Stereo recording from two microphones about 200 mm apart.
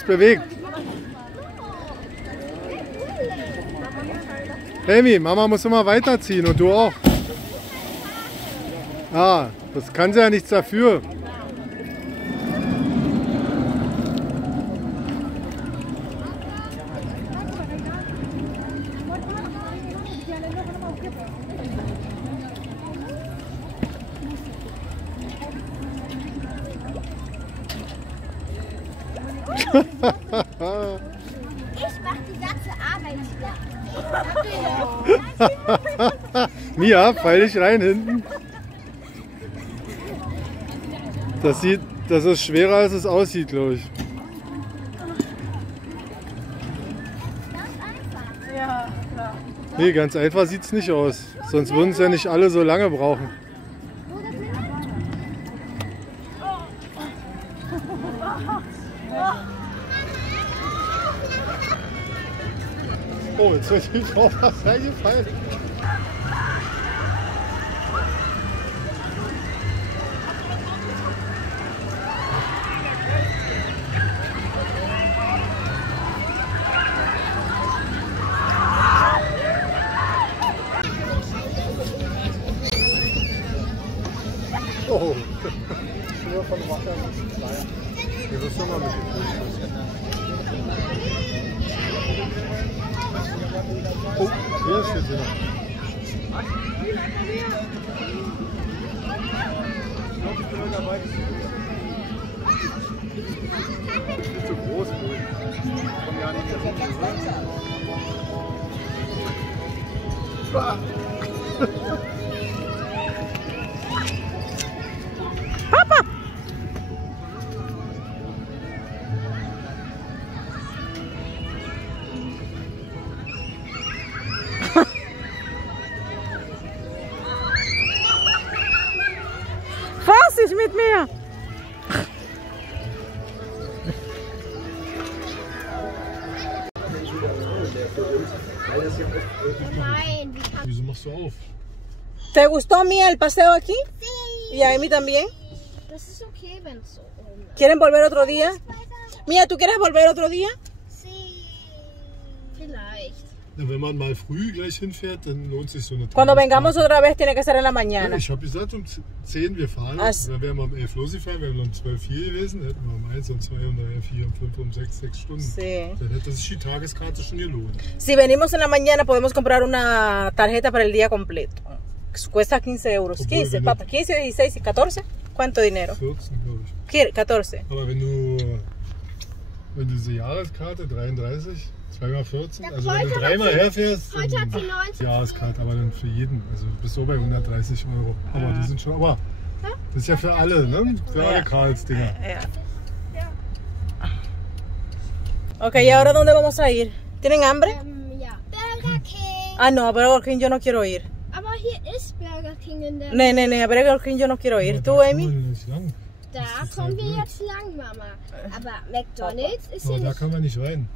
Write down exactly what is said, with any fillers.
Bewegt. Amy, Mama muss immer weiterziehen und du auch. Ah, das kann sie ja nichts dafür. Ich mach die ganze Arbeit hier. Mia, fall dich rein hinten. Das sieht, das ist schwerer als es aussieht, glaube ich. Ganz einfach. Ja, klar. Nee, ganz einfach sieht es nicht aus. Sonst würden es ja nicht alle so lange brauchen. Oh, jetzt ist die Frau fast reingefallen. Oh, nur von Wasser. Hier wirst du mal mit dem Oh, hier steht sie noch. Ich bin heute dabei. Viel zu groß. Ich komme ja nicht mehr so. Papa! Vorsicht mit mir! Wieso machst du auf? ¿Te gustó, Mía, el paseo aquí? Sí. ¿Y a Amy también? Das ist okay, wenn so. ¿Quieren volver otro día? Mía, ¿tú quieres volver otro día? Sí. Vielleicht. Wenn man mal früh gleich hinfährt, dann lohnt sich so eine Tour. Cuando vengamos otra vez, tiene que ser en la mañana. Ja, ich habe gesagt, um zehn wir fahren. As dann wären wir um elf losgefahren, wären wir um zwölf hier gewesen. Dann hätten wir um eins, um zwei, um drei, um vier, um fünf, um sechs, sechs Stunden. Sí. Dann hätte sich die Tageskarte schon gelohnt. Si venimos en la mañana, podemos comprar una tarjeta para el día completo. Cuesta quince euros. quince, papá. quince, dieciséis y catorce. ¿Cuánto dinero? vierzehn, glaube ich. catorce. Aber wenn du, wenn du diese Jahreskarte, dreiunddreißig, zweimal vierzehn, also wenn du dreimal herfährst, dann die Jahreskarte, aber dann für jeden. Also bist du bei hundertdreißig Euro. Aber ja. Die sind schon, aber das ist ja für alle, ne? Für alle Karls-Dinger. Ja. Ok, ¿y ahora dónde vamos a ir? ¿Tienen hambre? Um, ja. Burger King. Ah, no, Burger King yo no quiero ir. Aber hier ist Burger King in der... Nee, nee, nee, Burger King yo no quiero ir. Ja, ¿tú, Amy? Da kommen wir jetzt lang, Mama. Aber McDonald's ist hier nicht... Da kann man nicht rein.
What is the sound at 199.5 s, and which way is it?
Speech, 5° left (ahead or behind).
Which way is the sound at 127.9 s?
55° left (ahead or behind).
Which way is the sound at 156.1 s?
10° right (ahead or behind).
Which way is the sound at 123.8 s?
60° left (ahead or behind).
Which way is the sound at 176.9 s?
Centre (ahead or behind).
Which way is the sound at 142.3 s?
10° right (ahead or behind).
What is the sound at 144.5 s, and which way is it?
Speech, 20° right (ahead or behind).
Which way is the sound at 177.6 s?
50° left (ahead or behind).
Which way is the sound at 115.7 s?
15° right (ahead or behind).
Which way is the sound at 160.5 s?
50° left (ahead or behind).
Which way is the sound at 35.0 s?
5° left (ahead or behind).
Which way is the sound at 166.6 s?
55° left (ahead or behind).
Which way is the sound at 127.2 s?
60° left (ahead or behind).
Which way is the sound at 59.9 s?
55° left (ahead or behind).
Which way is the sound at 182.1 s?
40° left (ahead or behind).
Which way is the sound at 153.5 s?
45° left (ahead or behind).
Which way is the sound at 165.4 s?
5° right (ahead or behind).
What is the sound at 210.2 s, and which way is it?
Speech, 55° left (ahead or behind).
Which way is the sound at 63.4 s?
50° right (ahead or behind).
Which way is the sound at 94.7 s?
20° left (ahead or behind).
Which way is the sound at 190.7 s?
45° left (ahead or behind).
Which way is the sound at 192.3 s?
Centre (ahead or behind).